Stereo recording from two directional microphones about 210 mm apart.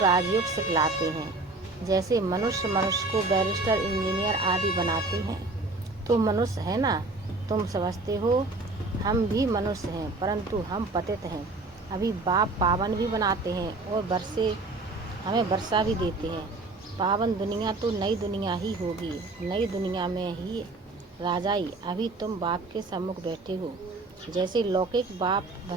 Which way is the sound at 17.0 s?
20° right (ahead or behind).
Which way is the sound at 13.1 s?
15° right (ahead or behind).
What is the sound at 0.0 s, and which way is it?
Speech, 15° right (ahead or behind).